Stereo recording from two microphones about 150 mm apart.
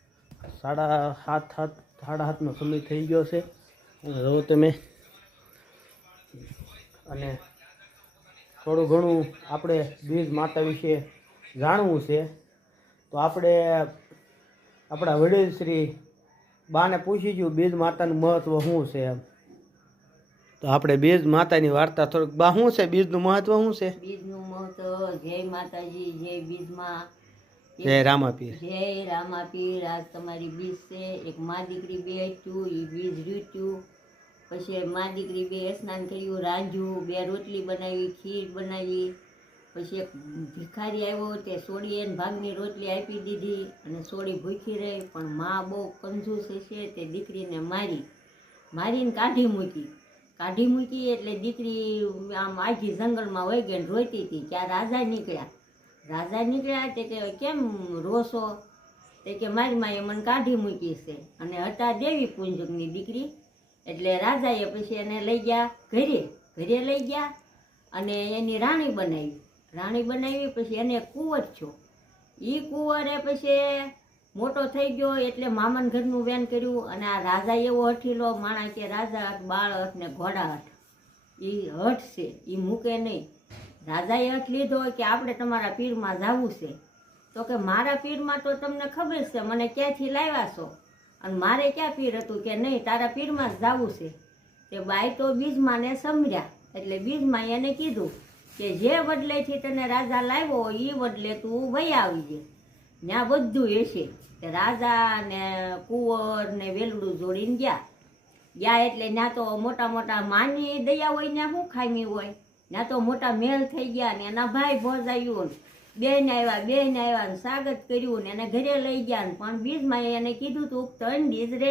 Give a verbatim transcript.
સાડા સાત સાત સાડા સાતનો સમય થઈ ગયો છે જો તમે, અને થોડું ઘણું આપણે બીજ માતા વિશે જાણવું છે. તો આપણે આપણા વડીલ શ્રી બાને પૂછી ગયું બીજ માતાનું મહત્ત્વ શું છે એમ. તો આપણે બીજ માતાની વાર્તા થોડીક બા શું છે, બીજનું મહત્ત્વ શું છે? બીજનું મહત્ત્વ જય માતાજી, જય બીજમાં, જય રામાપીર, જય રામાપીર. આજ તમારી બીજ છે. એક મા દીકરી બે હતું, એ બીજ રીટ્યું, પછી મા દીકરી બે સ્નાન કર્યું, રાંધ્યું, બે રોટલી બનાવી, ખીર બનાવી, પછી એક ભિખારી આવ્યો તે સોડી એને ભાગની રોટલી આપી દીધી અને સોડી ભૂખી રહી. પણ મા બહુ કંજૂસ છે, તે દીકરીને મારી મારીને કાઢી મૂકી કાઢી મૂકી એટલે દીકરી આમ આખી જંગલમાં વહી ગઈ રોતી હતી. ત્યાં રાજા નીકળ્યા રાજા નીકળ્યા તે કે કેમ રોશો? તે કે મારી માએ મને કાઢી મૂકી છે. અને હતા દેવી પુંજકની દીકરી, એટલે રાજાએ પછી એને લઈ ગયા ઘરે ઘરે લઈ ગયા અને એની રાણી બનાવી રાણી બનાવી પછી એને કુંવર છો. એ કુંવરે પછી મોટો થઈ ગયો એટલે મામાન ઘરનું વેન કર્યું. અને આ રાજા એવો હઠીલો માણસ કે રાજા હઠ, બાળ હઠ ને ઘોડા હઠ, એ હઠ છે, એ મૂકે નહીં. રાજાએ હઠ લીધો કે આપણે તમારા પીરમાં જવું છે. તો કે મારા પીરમાં તો તમને ખબર છે, મને ક્યાંથી લાવ્યા છો, અને મારે ક્યાં પીર હતું? કે નહીં, તારા પીરમાં જ જવું છે. તે બાઈ તો બીજમાને સમજ્યા, એટલે બીજમાં એને કીધું કે જે બદલેથી તને રાજા લાવ્યો એ બદલે તું વહી આવી જાય, ત્યાં બધું હશે. તે રાજા ને કુંવર ને વેલડું જોડીને ગયા ગયા એટલે ત્યાં તો મોટા મોટા માની દયા હોય, ત્યાં શું ખામી હોય, ત્યાં તો મોટા મેલ થઈ ગયા ને એના ભાઈ ભોજાયું, બેન આવ્યા બેન આવ્યા ને સ્વાગત કર્યું ને એને ઘરે લઈ ગયા. પણ બીજમાં એને કીધું તું ત્રણ દીજ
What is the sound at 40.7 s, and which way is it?
Speech, 35° left (ahead or behind).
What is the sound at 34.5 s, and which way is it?
A woman's voice, 30° left (ahead or behind).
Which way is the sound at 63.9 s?
25° left (ahead or behind).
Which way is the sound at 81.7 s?
25° left (ahead or behind).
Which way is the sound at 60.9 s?
25° left (ahead or behind).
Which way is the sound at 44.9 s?
30° left (ahead or behind).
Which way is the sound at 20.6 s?
5° left (ahead or behind).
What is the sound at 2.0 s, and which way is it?
A man's voice, 15° left (ahead or behind).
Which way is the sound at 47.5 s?
30° left (ahead or behind).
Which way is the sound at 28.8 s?
30° left (ahead or behind).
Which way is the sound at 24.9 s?
30° left (ahead or behind).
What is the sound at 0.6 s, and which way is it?
Speech, 5° left (ahead or behind).